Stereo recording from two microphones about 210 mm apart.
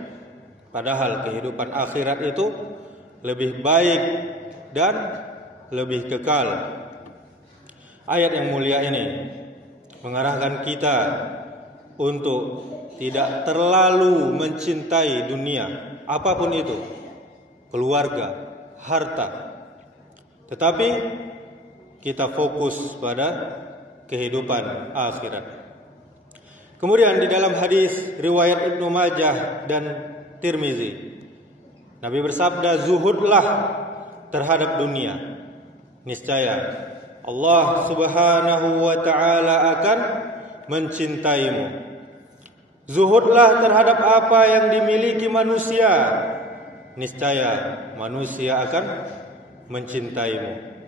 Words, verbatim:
Padahal kehidupan akhirat itu lebih baik dan lebih kekal. Ayat yang mulia ini mengarahkan kita untuk tidak terlalu mencintai dunia, apapun itu, keluarga, harta, tetapi kita fokus pada kehidupan akhirat. Kemudian di dalam hadis riwayat Ibnu Majah dan Tirmizi, Nabi bersabda, zuhudlah terhadap dunia, niscaya Allah Subhanahu wa ta'ala akan mencintaimu. Zuhudlah terhadap apa yang dimiliki manusia, niscaya manusia akan mencintaimu.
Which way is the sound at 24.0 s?
35° right (ahead or behind).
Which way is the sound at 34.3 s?
35° right (ahead or behind).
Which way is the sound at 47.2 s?
35° right (ahead or behind).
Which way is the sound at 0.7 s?
35° right (ahead or behind).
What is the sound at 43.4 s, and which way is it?
A man's voice, 5° right (ahead or behind).